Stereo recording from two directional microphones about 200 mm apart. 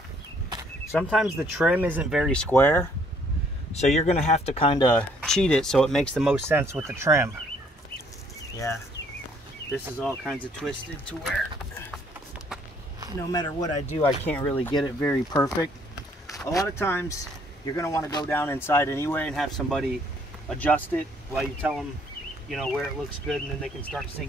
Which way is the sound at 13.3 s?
20° left (ahead or behind).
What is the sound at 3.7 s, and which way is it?
Speech, 35° left (ahead or behind).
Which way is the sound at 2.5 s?
10° left (ahead or behind).